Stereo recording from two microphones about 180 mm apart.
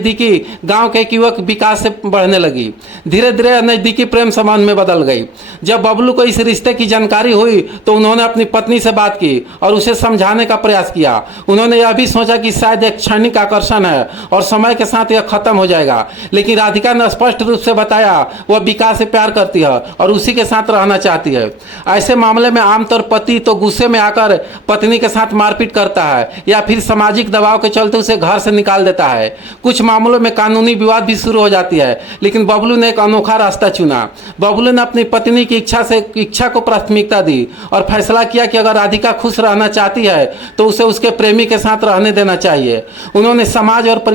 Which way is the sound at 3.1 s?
5° right (ahead or behind).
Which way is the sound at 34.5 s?
10° right (ahead or behind).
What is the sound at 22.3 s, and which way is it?
Speech, 10° right (ahead or behind).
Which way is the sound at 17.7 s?
40° right (ahead or behind).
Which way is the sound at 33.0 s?
35° right (ahead or behind).